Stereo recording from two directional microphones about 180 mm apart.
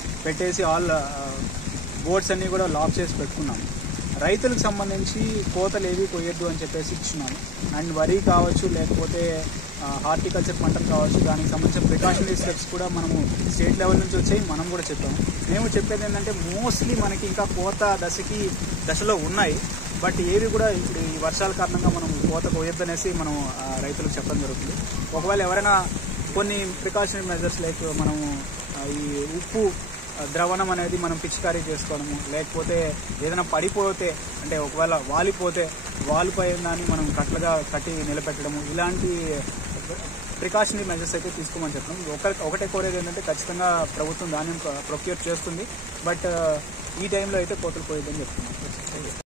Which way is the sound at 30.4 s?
15° left (ahead or behind).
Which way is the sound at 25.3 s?
15° left (ahead or behind).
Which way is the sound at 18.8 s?
15° left (ahead or behind).